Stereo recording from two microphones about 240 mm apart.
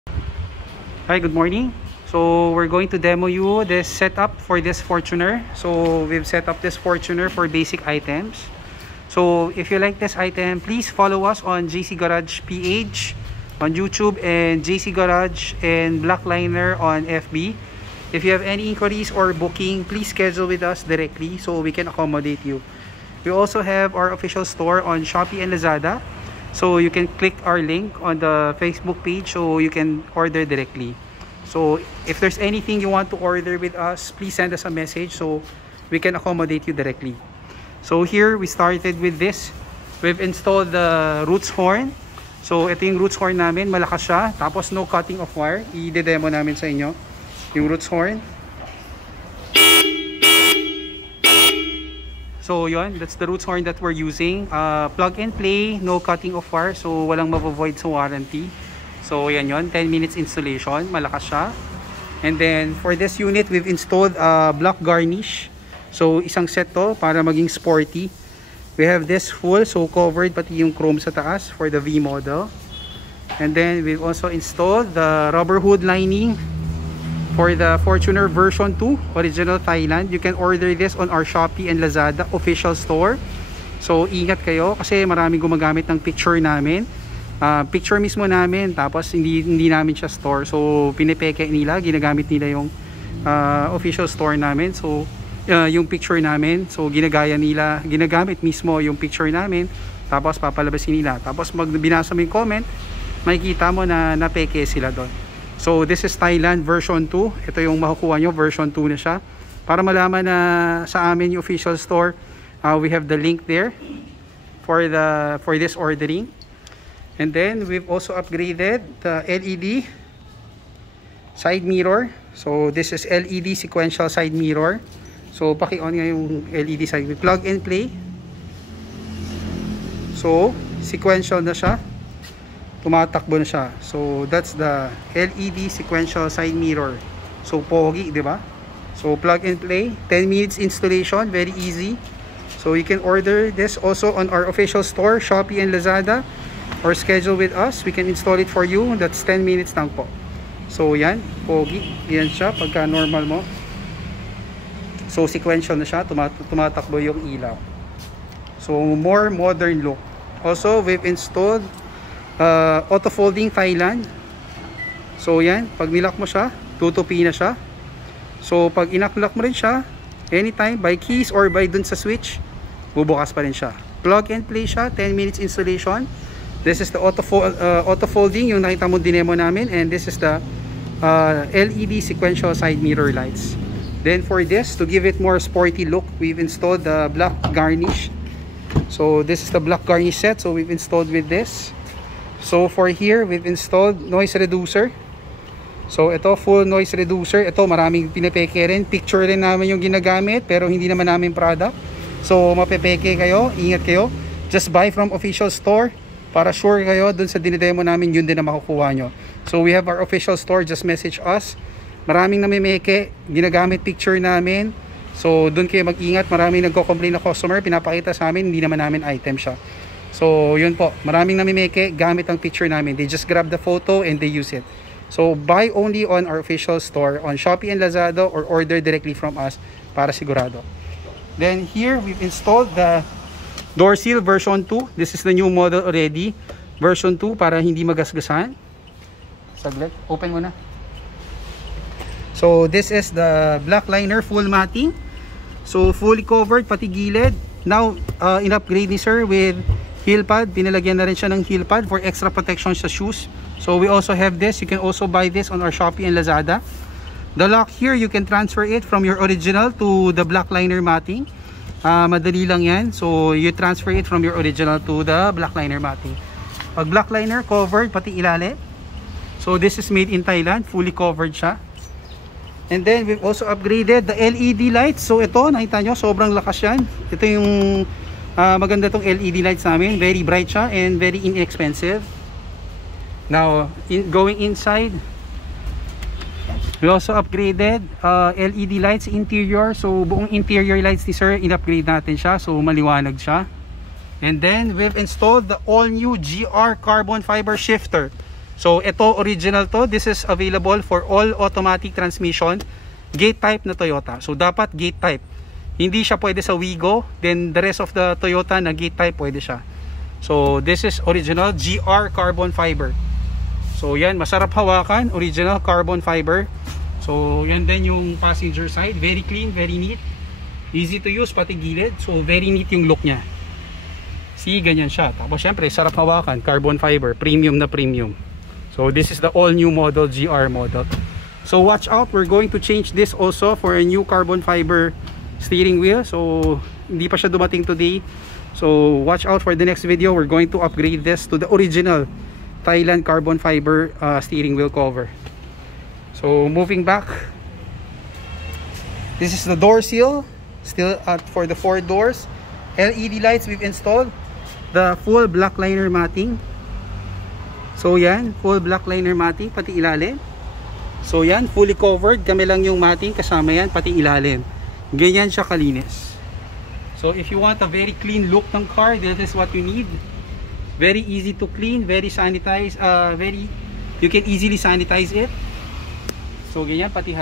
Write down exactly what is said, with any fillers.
Hi, good morning. So we're going to demo you this setup for this Fortuner. So we've set up this Fortuner for basic items. So if you like this item, please follow us on J C Garage P H on YouTube and J C Garage and Blackliner on F B. If you have any inquiries or booking, please schedule with us directly so we can accommodate you. We also have our official store on Shopee and Lazada. So you can click our link on the Facebook page so you can order directly. So if there's anything you want to order with us, please send us a message so we can accommodate you directly. So here we started with this. We've installed the Roots horn. So ito yung Roots horn namin, malakas siya. Tapos no cutting of wire. I-demo namin sa inyo yung Roots horn. So yun, that's the Roots horn that we're using. Uh, plug and play, no cutting of wire. So walang mavo-void sa warranty. So yan yun, ten minutes installation, malakas siya. And then for this unit, we've installed a block garnish. So isang set to para maging sporty. We have this full, so covered pati yung chrome sa taas for the V model. And then we've also installed the rubber hood lining for the Fortuner version two, original Thailand. You can order this on our Shopee and Lazada official store. So ingat kayo kasi maraming gumagamit ng picture namin. Uh, picture mismo namin, tapos hindi, hindi namin siya store. So pinipeke nila, ginagamit nila yung uh, official store namin. So uh, yung picture namin, so ginagaya nila, ginagamit mismo yung picture namin, tapos papalabasin nila. Tapos mag binasa mo yung comment, makikita mo na napeke sila doon. So this is Thailand version two. Ito yung makukuha nyo, version two na siya. Para malaman na sa amin yung official store, uh, we have the link there for the for this ordering. And then we've also upgraded the L E D side mirror. So this is L E D sequential side mirror. So paki-on nga yung L E D side. We plug and play. So sequential na siya. Tumatakbo na siya. So that's the L E D sequential side mirror. So pogi, di ba? So plug and play. ten minutes installation, very easy. So you can order this also on our official store, Shopee and Lazada. Or schedule with us, we can install it for you. That's ten minutes lang po. So yan, pogi, yan siya pagka normal mo. So sequential na siya, tumat tumatakbo yung ilaw. So more modern look. Also we've installed uh, auto folding Thailand. So yan, pag nilock mo siya, tutupi na siya. So pag inaklock mo rin siya, anytime by keys or by dun sa switch, bubukas pa rin siya. Plug and play siya, ten minutes installation. This is the auto, fo uh, auto folding, yung nakita mo dinemo namin, and this is the uh, L E D sequential side mirror lights. Then for this, to give it more sporty look, we've installed the black garnish. So this is the black garnish set, so we've installed with this. So for here, we've installed noise reducer. So ito, full noise reducer. Ito maraming pinapeke rin. Picture rin namin yung ginagamit pero hindi naman namin product. So mapepeke kayo, ingat kayo. Just buy from official store para sure kayo dun sa dinidemo namin, yun din na makukuha nyo. So we have our official store, just message us. Maraming namimeke, ginagamit picture namin. So dun kayo mag-ingat. Maraming nagko-complain na customer, pinapakita sa amin, hindi naman namin item siya. So yun po, maraming namimeke, gamit ang picture namin. They just grab the photo and they use it. So buy only on our official store on Shopee and Lazada or order directly from us para sigurado. Then here we've installed the door seal version two. This is the new model already. Version two para hindi magasgasan. Saglit, open mo na. So this is the black liner full matting. So fully covered pati gilid. Now uh, in-upgrade ni sir with heel pad. Pinalagyan na rin siya ng heel pad for extra protection sa shoes. So we also have this. You can also buy this on our Shopee and Lazada. The lock here, you can transfer it from your original to the black liner matting. Uh, madali lang yan. So you transfer it from your original to the black liner matting. Pag black liner, covered pati ilalim. So this is made in Thailand. Fully covered siya. And then we've also upgraded the L E D lights. So ito, nakita nyo, sobrang lakas yan. Ito yung uh, maganda tong L E D lights namin. Very bright siya and very inexpensive. Now, in, going inside, we also upgraded uh, L E D lights interior. So, buong interior lights ni sir, in-upgrade natin siya. So, maliwanag siya. And then, we've installed the all-new G R carbon fiber shifter. So, ito original to. This is available for all automatic transmission gate type na Toyota. So, dapat gate type. Hindi siya pwede sa Wigo. Then, the rest of the Toyota na gate type pwede siya. So, this is original G R carbon fiber. So yan, masarap hawakan, original carbon fiber. So yan din yung passenger side, very clean, very neat. Easy to use pati gilid. So very neat yung look niya. See, ganyan siya. Tapos syempre, sarap hawakan, carbon fiber, premium na premium. So this is the all new model, G R model. So watch out, we're going to change this also for a new carbon fiber steering wheel. So hindi pa siya dumating today. So watch out for the next video. We're going to upgrade this to the original Thailand carbon fiber uh, steering wheel cover. So moving back, this is the door seal, still uh, for the four doors. L E D lights we've installed. The full black liner matting. So yan, full black liner matting pati ilalim. So yan, fully covered. Kami lang yung matting, kasama yan pati ilalim. Ganyan siya kalinis. So if you want a very clean look ng car, this is what you need. Very easy to clean, very sanitize, uh, very, you can easily sanitize it. So ganyan, pati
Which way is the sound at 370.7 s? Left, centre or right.
Left.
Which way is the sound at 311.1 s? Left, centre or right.
Centre.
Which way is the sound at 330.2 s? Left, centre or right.
Centre.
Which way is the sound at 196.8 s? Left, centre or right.
Centre.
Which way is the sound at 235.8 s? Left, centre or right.
Centre.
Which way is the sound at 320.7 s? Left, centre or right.
Left.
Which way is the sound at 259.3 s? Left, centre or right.
Centre.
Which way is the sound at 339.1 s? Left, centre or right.
Centre.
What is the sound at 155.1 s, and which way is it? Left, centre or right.
Speech, centre.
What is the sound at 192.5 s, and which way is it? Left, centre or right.
Speech, centre.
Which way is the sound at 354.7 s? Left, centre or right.
Centre.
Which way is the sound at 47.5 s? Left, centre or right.
Centre.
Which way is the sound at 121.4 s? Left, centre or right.
Centre.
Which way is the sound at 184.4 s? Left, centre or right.
Centre.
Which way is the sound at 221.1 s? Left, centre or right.
Centre.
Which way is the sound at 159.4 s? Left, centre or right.
Centre.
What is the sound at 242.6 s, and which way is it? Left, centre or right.
A man's voice, centre.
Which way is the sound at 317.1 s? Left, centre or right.
Left.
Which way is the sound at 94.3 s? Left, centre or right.
Centre.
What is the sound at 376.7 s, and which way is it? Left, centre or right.
Speech, centre.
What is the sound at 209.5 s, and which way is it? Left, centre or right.
Speech, centre.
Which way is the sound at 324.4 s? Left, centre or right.
Left.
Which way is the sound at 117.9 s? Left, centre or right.
Centre.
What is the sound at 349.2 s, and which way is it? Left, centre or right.
Speech, centre.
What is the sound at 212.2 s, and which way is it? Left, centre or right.
Speech, centre.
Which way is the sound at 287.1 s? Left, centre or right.
Centre.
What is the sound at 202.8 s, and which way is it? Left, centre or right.
Speech, centre.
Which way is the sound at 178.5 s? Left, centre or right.
Centre.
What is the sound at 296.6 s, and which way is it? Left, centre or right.
Speech, centre.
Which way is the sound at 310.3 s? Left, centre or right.
Left.